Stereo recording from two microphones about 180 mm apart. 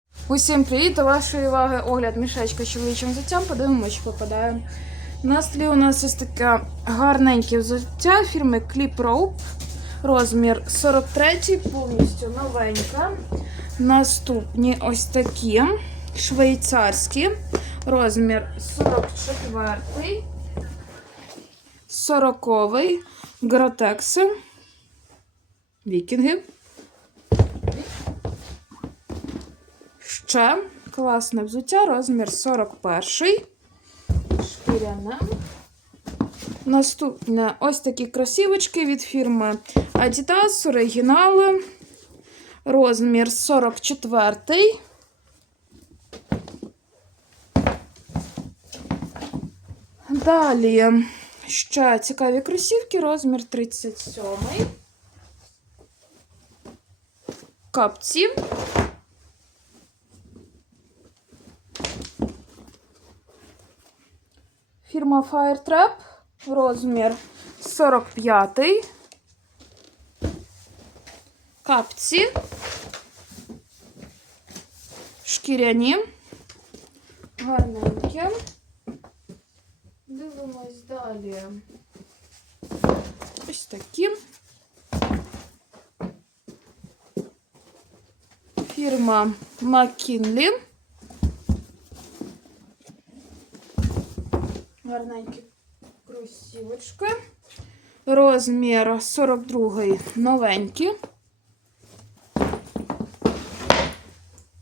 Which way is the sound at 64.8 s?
25° right (ahead or behind).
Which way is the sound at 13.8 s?
40° right (ahead or behind).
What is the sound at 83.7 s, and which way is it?
Speech, 35° right (ahead or behind).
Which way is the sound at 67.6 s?
15° right (ahead or behind).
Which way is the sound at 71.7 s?
35° right (ahead or behind).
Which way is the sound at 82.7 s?
10° right (ahead or behind).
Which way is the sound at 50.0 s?
15° right (ahead or behind).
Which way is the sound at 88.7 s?
40° right (ahead or behind).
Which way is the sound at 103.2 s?
35° left (ahead or behind).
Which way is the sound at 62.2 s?
5° right (ahead or behind).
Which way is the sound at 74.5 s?
70° left (ahead or behind).